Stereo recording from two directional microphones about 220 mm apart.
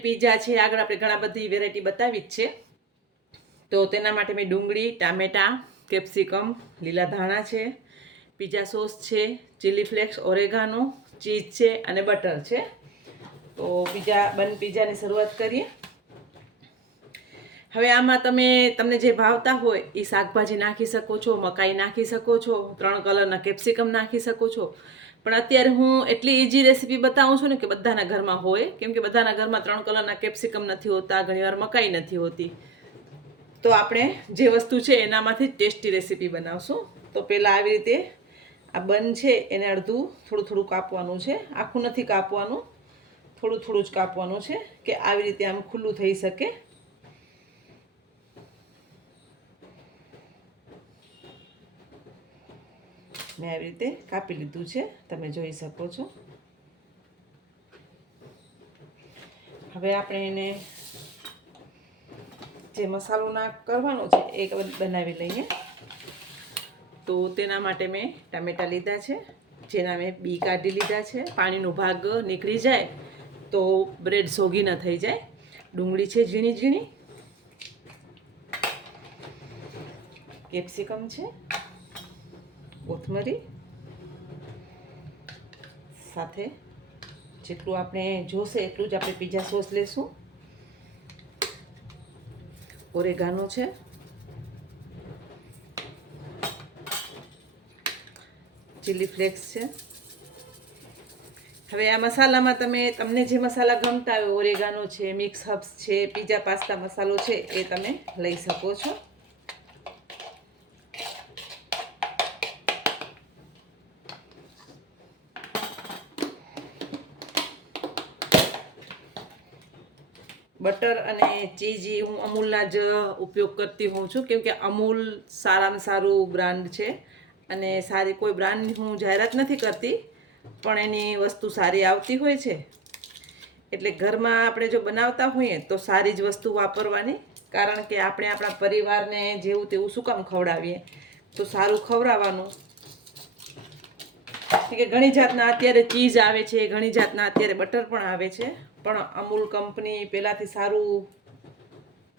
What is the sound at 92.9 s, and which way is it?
Speech, 55° right (ahead or behind).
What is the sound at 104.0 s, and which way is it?
Cutlery, 40° right (ahead or behind).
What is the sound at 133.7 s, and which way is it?
A woman's voice, 55° right (ahead or behind).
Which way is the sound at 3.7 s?
50° right (ahead or behind).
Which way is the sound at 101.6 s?
55° right (ahead or behind).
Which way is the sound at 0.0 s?
50° right (ahead or behind).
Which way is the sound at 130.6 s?
55° right (ahead or behind).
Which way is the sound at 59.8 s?
40° right (ahead or behind).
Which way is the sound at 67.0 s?
50° right (ahead or behind).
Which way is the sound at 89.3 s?
40° right (ahead or behind).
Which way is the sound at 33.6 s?
50° right (ahead or behind).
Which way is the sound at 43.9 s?
45° right (ahead or behind).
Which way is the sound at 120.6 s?
45° right (ahead or behind).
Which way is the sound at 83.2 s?
45° right (ahead or behind).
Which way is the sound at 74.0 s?
50° right (ahead or behind).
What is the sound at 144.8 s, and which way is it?
A woman's voice, 45° right (ahead or behind).